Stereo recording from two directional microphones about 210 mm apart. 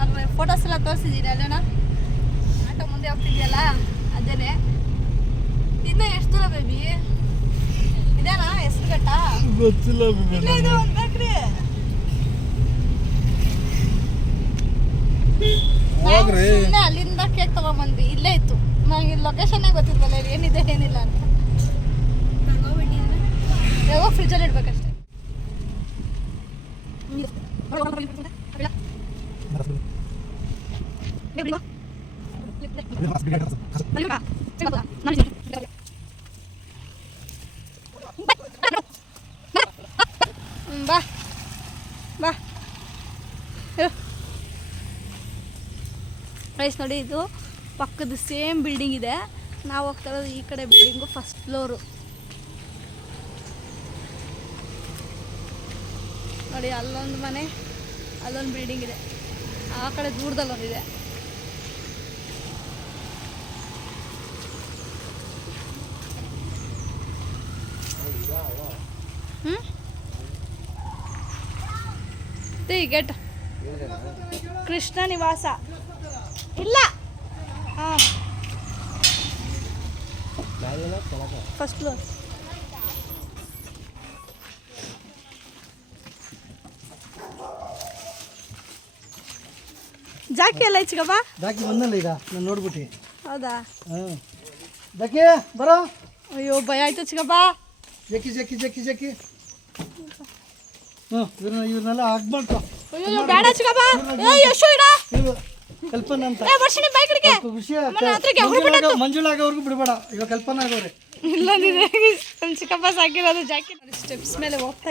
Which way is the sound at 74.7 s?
5° left (ahead or behind).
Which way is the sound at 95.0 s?
5° left (ahead or behind).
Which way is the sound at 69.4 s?
Centre (ahead or behind).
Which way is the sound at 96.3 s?
10° left (ahead or behind).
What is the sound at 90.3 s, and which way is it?
Speech, 15° left (ahead or behind).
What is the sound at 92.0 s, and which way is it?
Speech, 10° left (ahead or behind).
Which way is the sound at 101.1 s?
5° left (ahead or behind).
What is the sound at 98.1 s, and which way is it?
Speech, 40° right (ahead or behind).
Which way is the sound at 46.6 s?
5° left (ahead or behind).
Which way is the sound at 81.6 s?
10° left (ahead or behind).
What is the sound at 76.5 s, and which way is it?
Speech, 5° left (ahead or behind).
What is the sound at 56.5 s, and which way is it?
Speech, centre (ahead or behind).